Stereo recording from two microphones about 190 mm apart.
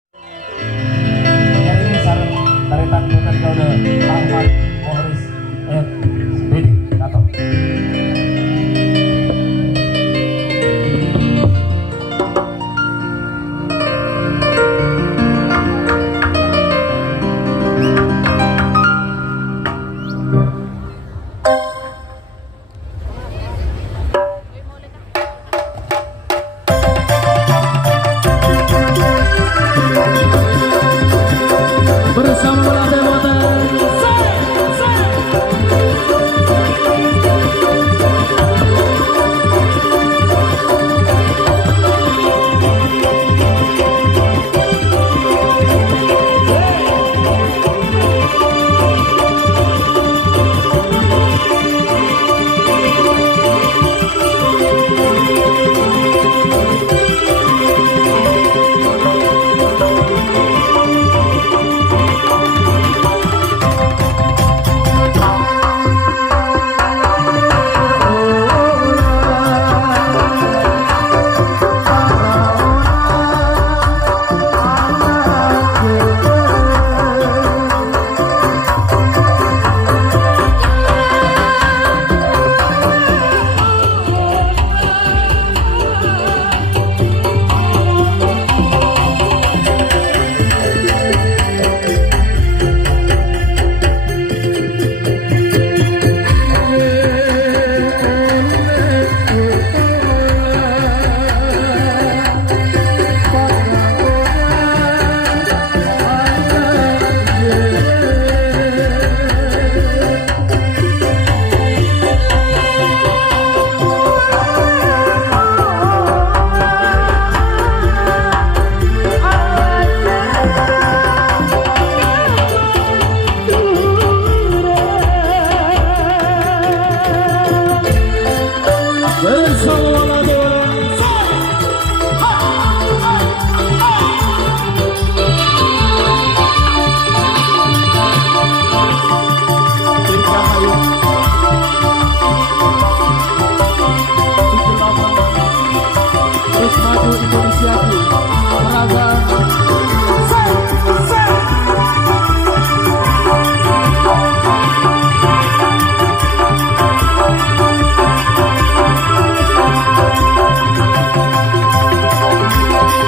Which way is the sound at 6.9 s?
45° right (ahead or behind).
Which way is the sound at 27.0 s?
Centre (ahead or behind).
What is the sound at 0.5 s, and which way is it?
Music, 40° right (ahead or behind).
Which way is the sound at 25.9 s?
25° right (ahead or behind).